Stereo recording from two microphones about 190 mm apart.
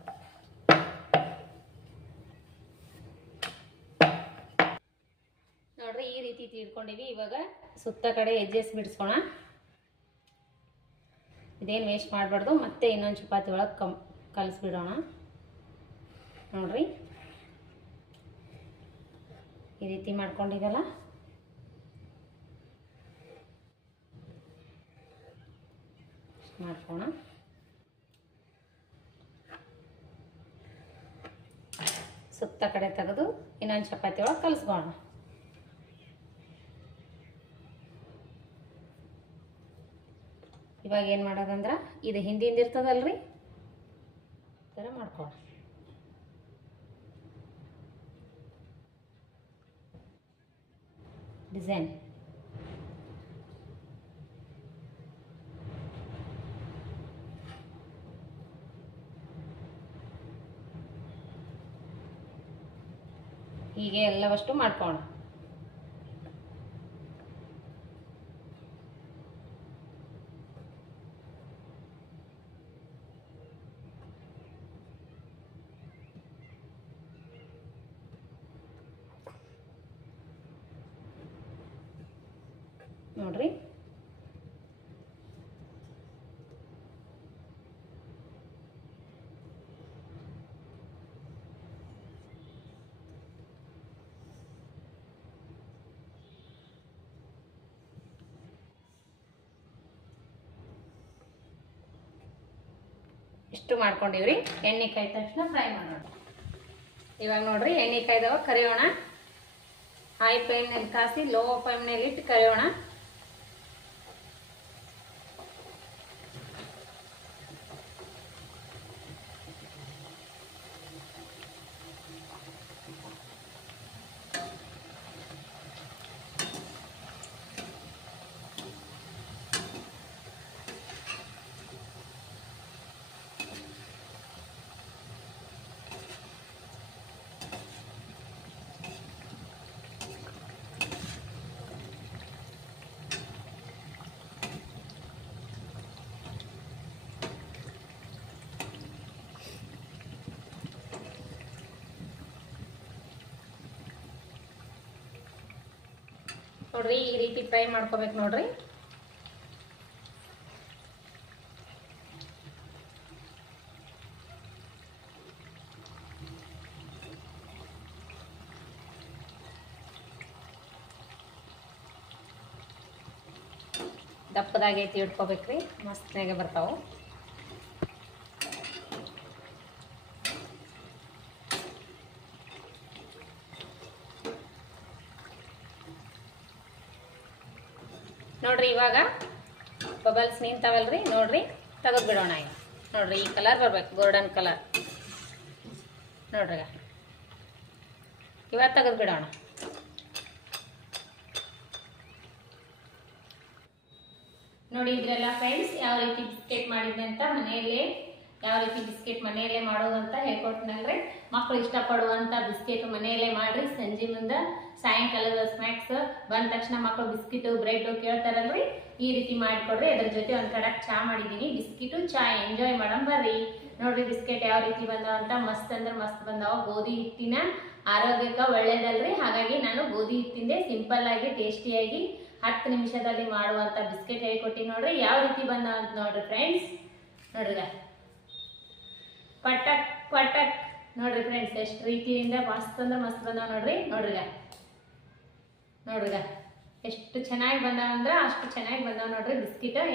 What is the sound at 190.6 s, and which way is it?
A woman's voice, 35° left (ahead or behind).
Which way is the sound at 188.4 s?
35° left (ahead or behind).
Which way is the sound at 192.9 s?
50° left (ahead or behind).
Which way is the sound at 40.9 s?
45° right (ahead or behind).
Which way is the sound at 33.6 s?
45° right (ahead or behind).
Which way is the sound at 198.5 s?
50° left (ahead or behind).